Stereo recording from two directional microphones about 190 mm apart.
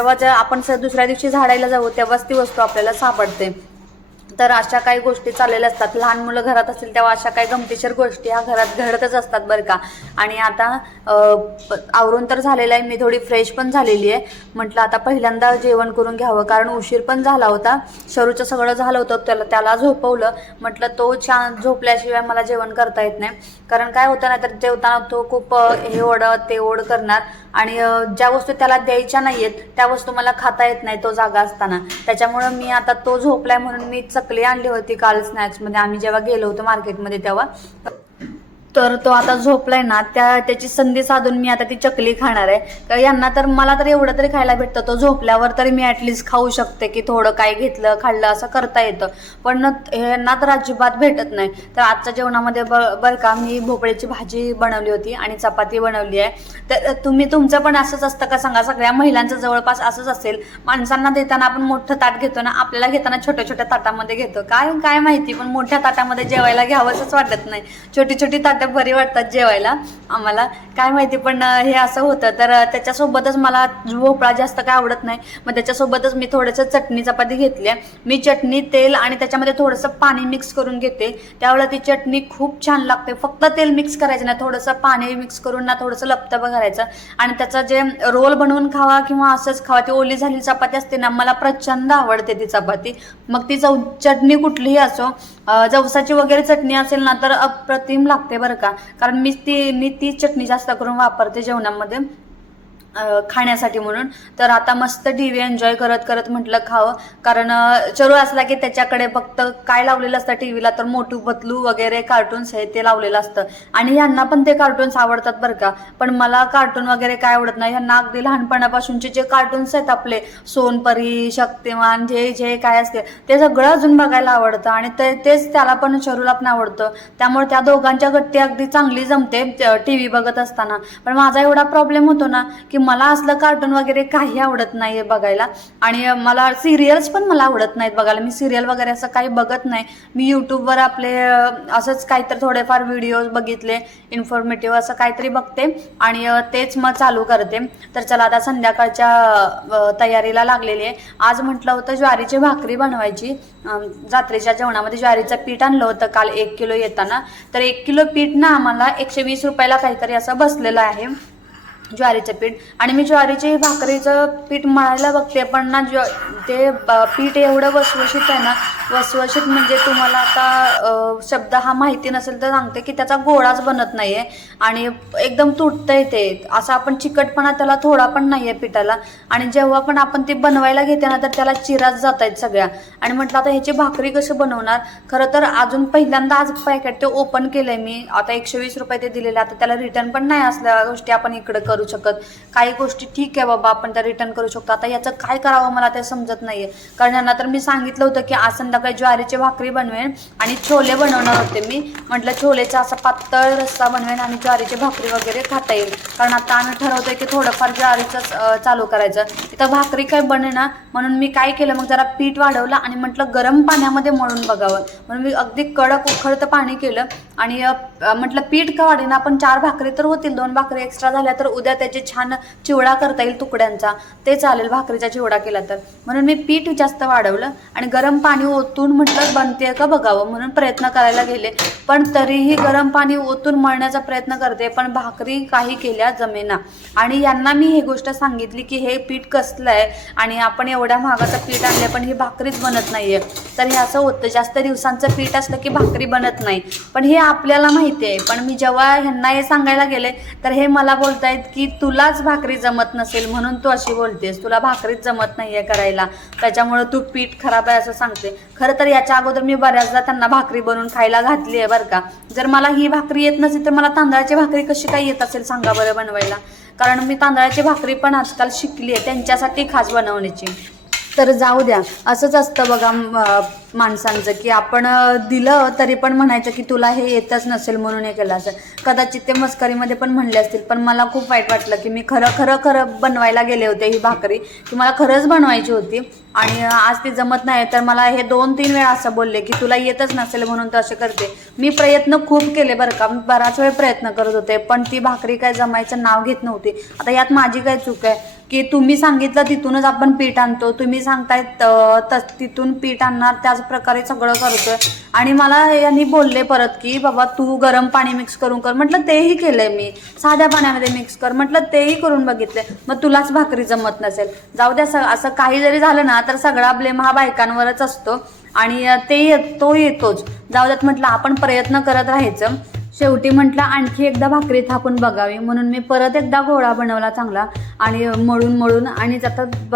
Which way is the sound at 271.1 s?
20° left (ahead or behind).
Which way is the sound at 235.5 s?
5° left (ahead or behind).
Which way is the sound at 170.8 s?
5° left (ahead or behind).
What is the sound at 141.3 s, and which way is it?
A woman's voice, 5° left (ahead or behind).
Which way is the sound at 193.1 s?
Centre (ahead or behind).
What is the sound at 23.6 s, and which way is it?
Speech, 5° left (ahead or behind).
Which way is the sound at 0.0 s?
10° left (ahead or behind).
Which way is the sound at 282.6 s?
10° left (ahead or behind).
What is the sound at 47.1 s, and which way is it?
A woman's voice, centre (ahead or behind).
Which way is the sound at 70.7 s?
Centre (ahead or behind).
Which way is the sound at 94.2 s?
Centre (ahead or behind).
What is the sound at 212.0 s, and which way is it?
A woman's voice, 5° left (ahead or behind).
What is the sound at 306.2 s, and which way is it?
Speech, 10° left (ahead or behind).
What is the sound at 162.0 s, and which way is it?
A woman's voice, 5° left (ahead or behind).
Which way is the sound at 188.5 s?
Centre (ahead or behind).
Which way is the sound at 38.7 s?
5° left (ahead or behind).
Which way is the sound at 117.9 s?
10° left (ahead or behind).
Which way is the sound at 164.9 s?
5° left (ahead or behind).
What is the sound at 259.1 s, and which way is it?
Speech, centre (ahead or behind).